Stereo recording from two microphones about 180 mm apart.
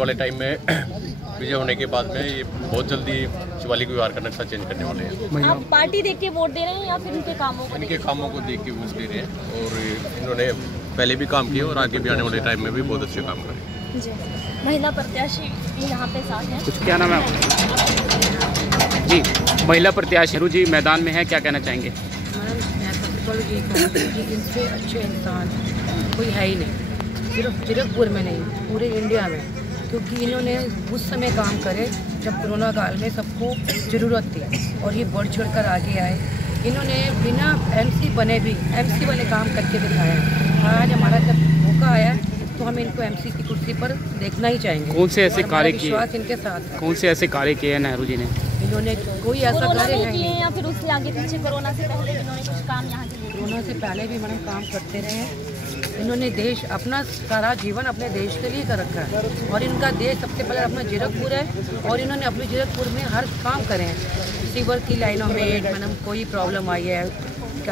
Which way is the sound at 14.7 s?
25° left (ahead or behind).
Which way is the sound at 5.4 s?
55° left (ahead or behind).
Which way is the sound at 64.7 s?
Centre (ahead or behind).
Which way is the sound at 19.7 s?
Centre (ahead or behind).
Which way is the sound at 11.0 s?
10° left (ahead or behind).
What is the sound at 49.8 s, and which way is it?
Speech, 5° left (ahead or behind).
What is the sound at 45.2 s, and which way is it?
Speech, centre (ahead or behind).